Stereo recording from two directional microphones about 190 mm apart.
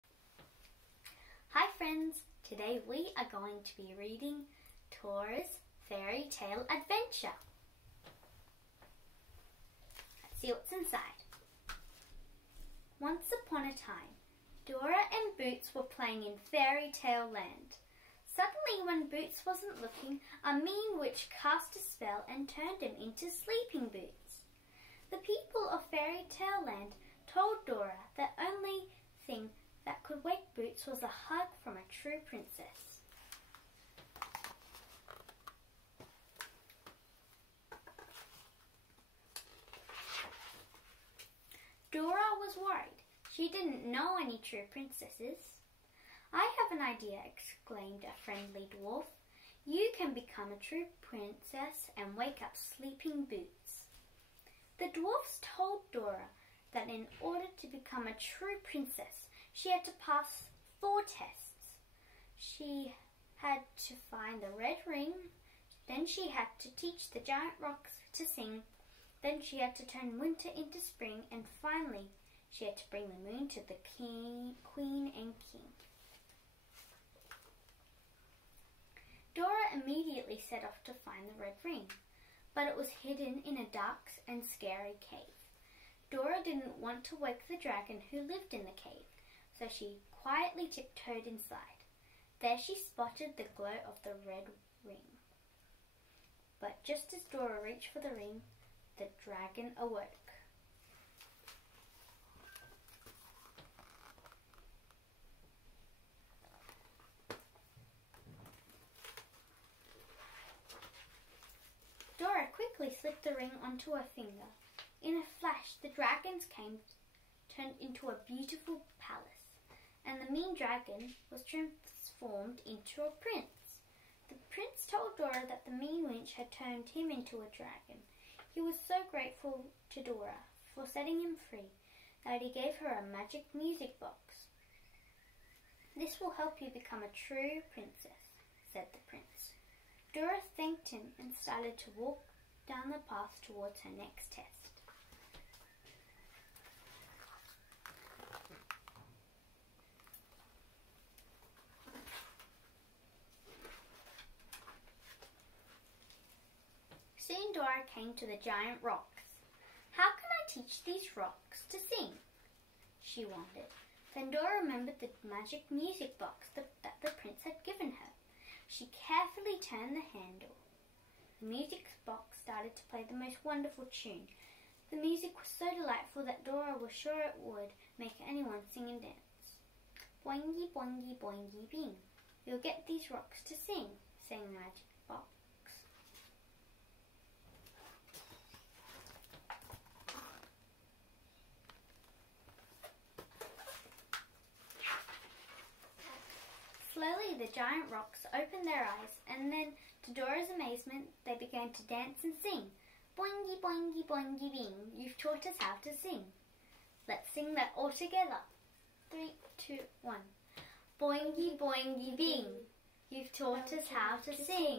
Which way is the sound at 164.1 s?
10° left (ahead or behind).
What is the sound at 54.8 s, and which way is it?
A woman's voice, 10° left (ahead or behind).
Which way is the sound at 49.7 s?
10° left (ahead or behind).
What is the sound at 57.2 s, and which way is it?
A woman's voice, 10° left (ahead or behind).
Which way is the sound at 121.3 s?
10° left (ahead or behind).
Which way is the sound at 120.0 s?
10° left (ahead or behind).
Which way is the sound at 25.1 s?
10° left (ahead or behind).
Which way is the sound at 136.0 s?
10° left (ahead or behind).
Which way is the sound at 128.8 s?
10° left (ahead or behind).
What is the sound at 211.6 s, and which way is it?
A woman's voice, 10° left (ahead or behind).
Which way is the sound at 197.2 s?
10° left (ahead or behind).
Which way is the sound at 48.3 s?
5° left (ahead or behind).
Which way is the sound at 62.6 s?
10° left (ahead or behind).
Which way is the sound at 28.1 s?
10° left (ahead or behind).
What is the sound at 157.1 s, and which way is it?
A woman's voice, 10° left (ahead or behind).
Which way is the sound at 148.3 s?
5° left (ahead or behind).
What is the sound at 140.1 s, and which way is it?
Speech, 10° left (ahead or behind).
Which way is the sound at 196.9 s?
10° left (ahead or behind).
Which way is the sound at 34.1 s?
20° left (ahead or behind).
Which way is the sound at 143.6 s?
10° left (ahead or behind).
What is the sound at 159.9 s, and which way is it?
Speech, 10° left (ahead or behind).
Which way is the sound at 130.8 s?
10° left (ahead or behind).